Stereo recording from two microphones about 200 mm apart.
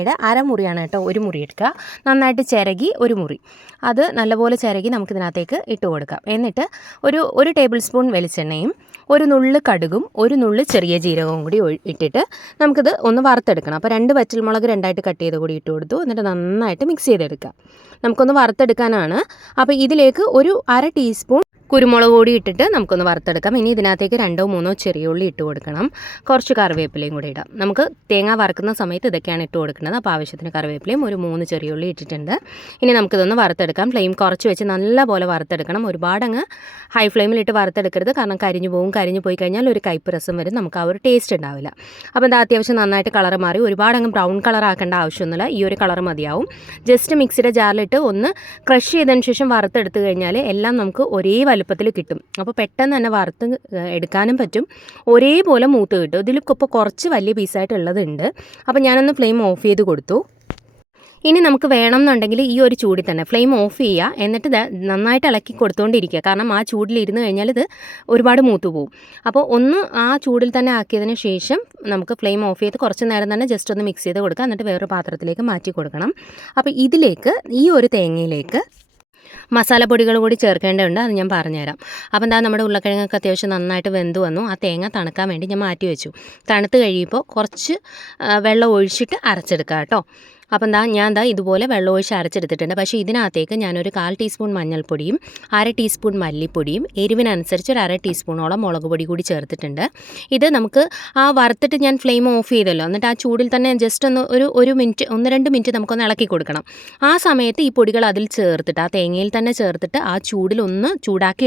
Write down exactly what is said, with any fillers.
അരമുറിയാണ് കേട്ടോ, ഒരു മുറി എടുക്കുക. നന്നായിട്ട് ചിരകി ഒരു മുറി, അത് നല്ലപോലെ ചിരകി നമുക്കിതിനകത്തേക്ക് ഇട്ട് കൊടുക്കാം. എന്നിട്ട് ഒരു ഒരു ടേബിൾ സ്പൂൺ വെളിച്ചെണ്ണയും ഒരു നുള്ള് കടുകും ഒരു നുള്ള് ചെറിയ ജീരകവും കൂടി ഇട്ടിട്ട് നമുക്കിത് ഒന്ന് വറുത്തെടുക്കണം. അപ്പോൾ രണ്ട് വറ്റൽമുളക് രണ്ടായിട്ട് കട്ട് ചെയ്ത് കൂടി ഇട്ട് കൊടുത്തു. എന്നിട്ട് നന്നായിട്ട് മിക്സ് ചെയ്തെടുക്കാം. നമുക്കൊന്ന് വറുത്തെടുക്കാനാണ്. അപ്പോൾ ഇതിലേക്ക് ഒരു അര ടീസ്പൂൺ കുരുമുളക് പൊടി ഇട്ടിട്ട് നമുക്കൊന്ന് വറുത്തെടുക്കാം. ഇനി ഇതിനകത്തേക്ക് രണ്ടോ മൂന്നോ ചെറിയ ഉള്ളി ഇട്ട് കൊടുക്കണം. കുറച്ച് കറിവേപ്പിലയും കൂടി ഇടാം. നമുക്ക് തേങ്ങ വറുക്കുന്ന സമയത്ത് ഇതൊക്കെയാണ് ഇട്ട് കൊടുക്കുന്നത്. അപ്പോൾ ആവശ്യത്തിന് കറിവേപ്പിലയും ഒരു മൂന്ന് ചെറിയ ഉള്ളി ഇട്ടിട്ടുണ്ട്. ഇനി നമുക്കിതൊന്ന് വറുത്തെടുക്കാം. ഫ്ലെയിം കുറച്ച് വെച്ച് നല്ലപോലെ വറുത്തെടുക്കണം. ഒരുപാടങ്ങ് ഹൈ ഫ്ലെയിമിലിട്ട് വറുത്തെടുക്കരുത്, കാരണം കരിഞ്ഞു പോകും. കരിഞ്ഞു പോയി കഴിഞ്ഞാൽ ഒരു കയ്പ്പ് രസം വരും, നമുക്ക് ആ ഒരു ടേസ്റ്റ് ഉണ്ടാവില്ല. അപ്പോൾ ഇത് അത്യാവശ്യം നന്നായിട്ട് കളർ മാറി. ഒരുപാടങ്ങ് ബ്രൗൺ കളർ ആക്കേണ്ട ആവശ്യമൊന്നുമില്ല, ഈ ഒരു കളർ മതിയാവും. ജസ്റ്റ് മിക്സിയുടെ ജാറിലിട്ട് ഒന്ന് ക്രഷ് ചെയ്തതിന് ശേഷം വറുത്തെടുത്ത് കഴിഞ്ഞാൽ എല്ലാം നമുക്ക് ഒരേ വലുപ്പത്തിൽ കിട്ടും. അപ്പോൾ പെട്ടെന്ന് തന്നെ വറുത്ത് എടുക്കാനും പറ്റും, ഒരേപോലെ മൂത്ത് കിട്ടും. ഇതിൽ ഇപ്പോൾ കുറച്ച് വലിയ പീസായിട്ടുള്ളതുണ്ട്. അപ്പോൾ ഞാനൊന്ന് ഫ്ലെയിം ഓഫ് ചെയ്ത് കൊടുത്തു. ഇനി നമുക്ക് വേണമെന്നുണ്ടെങ്കിൽ ഈ ഒരു ചൂടിൽ തന്നെ ഫ്ലെയിം ഓഫ് ചെയ്യുക. എന്നിട്ട് നന്നായിട്ട് ഇളക്കി കൊടുത്തുകൊണ്ടിരിക്കുക, കാരണം ആ ചൂടിൽ ഇരുന്ന് കഴിഞ്ഞാൽ ഇത് ഒരുപാട് മൂത്ത് പോകും. അപ്പോൾ ഒന്ന് ആ ചൂടിൽ തന്നെ ആക്കിയതിന് ശേഷം നമുക്ക് ഫ്ലെയിം ഓഫ് ചെയ്ത് കുറച്ച് നേരം തന്നെ ജസ്റ്റ് ഒന്ന് മിക്സ് ചെയ്ത് കൊടുക്കുക. എന്നിട്ട് വേറൊരു പാത്രത്തിലേക്ക് മാറ്റി കൊടുക്കണം. അപ്പോൾ ഇതിലേക്ക് ഈ ഒരു തേങ്ങയിലേക്ക് മസാലപ്പൊടികൾ കൂടി ചേർക്കേണ്ടതുണ്ട്, അത് ഞാൻ പറഞ്ഞുതരാം. അപ്പം എന്താ നമ്മുടെ ഉരുളക്കിഴങ്ങൊക്കെ അത്യാവശ്യം നന്നായിട്ട് വെന്ത് വന്നു. ആ തേങ്ങ തണുക്കാൻ വേണ്ടി ഞാൻ മാറ്റി വെച്ചു. തണുത്ത് കഴിയുമ്പോൾ കുറച്ച് വെള്ളം ഒഴിച്ചിട്ട് അരച്ചെടുക്കുക കേട്ടോ. അപ്പം എന്താ ഞാൻ എന്താ ഇതുപോലെ വെള്ളം ഒഴിച്ച് അരച്ചെടുത്തിട്ടുണ്ട്. പക്ഷേ ഇതിനകത്തേക്ക് ഞാനൊരു കാൽ ടീസ്പൂൺ മഞ്ഞൾപ്പൊടിയും അര ടീസ്പൂൺ മല്ലിപ്പൊടിയും എരിവിനനുസരിച്ച് ഒരു അര ടീസ്പൂണോളം മുളക് പൊടി കൂടി ചേർത്തിട്ടുണ്ട്. ഇത് നമുക്ക് ആ വറുത്തിട്ട് ഞാൻ ഫ്ലെയിം ഓഫ് ചെയ്തല്ലോ, എന്നിട്ട് ആ ചൂടിൽ തന്നെ ജസ്റ്റ് ഒന്ന് ഒരു ഒരു മിനിറ്റ് ഒന്ന് രണ്ട് മിനിറ്റ് നമുക്കൊന്ന് ഇളക്കി കൊടുക്കണം. ആ സമയത്ത് ഈ പൊടികൾ അതിൽ ചേർത്തിട്ട് ആ തേങ്ങയിൽ തന്നെ ചേർത്തിട്ട് ആ ചൂടിലൊന്ന് ചൂടാക്കി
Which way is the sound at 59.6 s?
25° right (ahead or behind).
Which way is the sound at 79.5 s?
5° right (ahead or behind).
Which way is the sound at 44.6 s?
10° right (ahead or behind).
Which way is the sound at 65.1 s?
10° right (ahead or behind).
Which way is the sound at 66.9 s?
5° right (ahead or behind).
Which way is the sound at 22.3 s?
10° right (ahead or behind).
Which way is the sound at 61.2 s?
10° right (ahead or behind).